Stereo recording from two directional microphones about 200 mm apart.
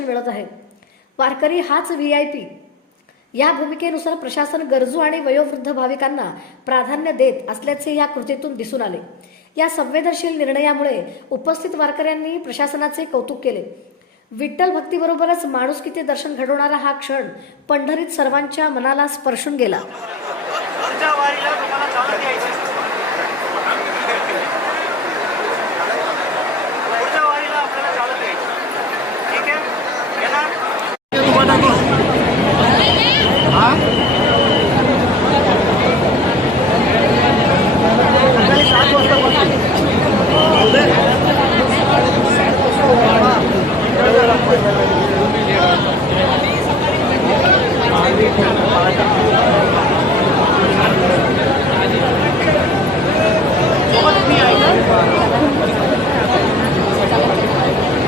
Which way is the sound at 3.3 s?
50° left (ahead or behind).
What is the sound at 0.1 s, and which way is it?
A woman's voice, 50° left (ahead or behind).